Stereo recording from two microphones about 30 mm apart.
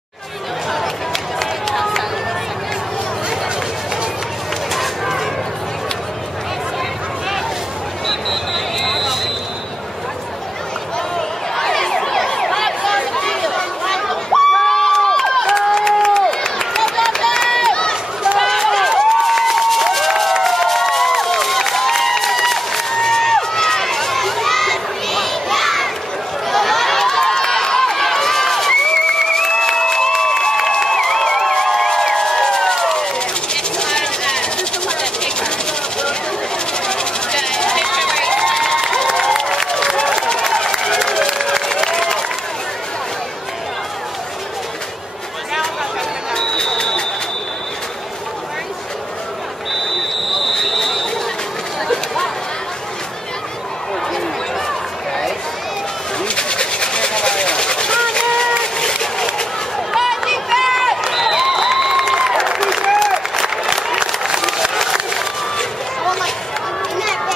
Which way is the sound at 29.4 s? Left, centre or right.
Centre.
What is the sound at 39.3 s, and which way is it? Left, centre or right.
Applause, centre.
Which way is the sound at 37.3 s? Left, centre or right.
Left.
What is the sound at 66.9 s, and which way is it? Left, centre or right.
Run, centre.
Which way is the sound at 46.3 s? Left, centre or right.
Centre.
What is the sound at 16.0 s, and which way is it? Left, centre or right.
Run, left.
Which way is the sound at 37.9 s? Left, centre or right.
Centre.